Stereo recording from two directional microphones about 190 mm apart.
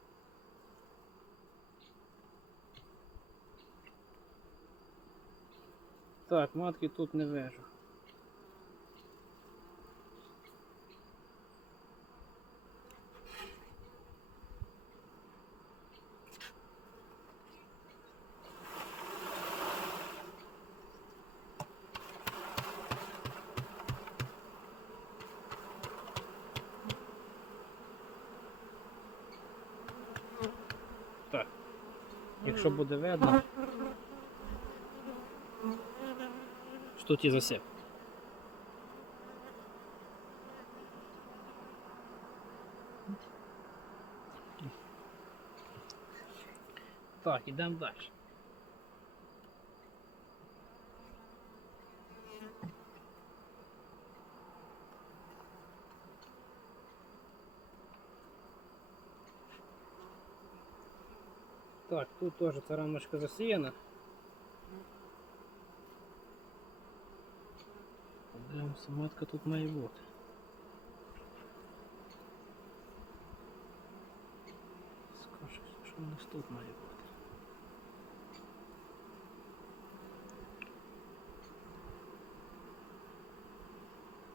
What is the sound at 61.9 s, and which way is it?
Speech, 5° left (ahead or behind).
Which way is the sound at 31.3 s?
10° left (ahead or behind).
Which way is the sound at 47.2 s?
20° right (ahead or behind).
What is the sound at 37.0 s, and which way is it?
Speech, 35° left (ahead or behind).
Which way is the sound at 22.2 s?
5° right (ahead or behind).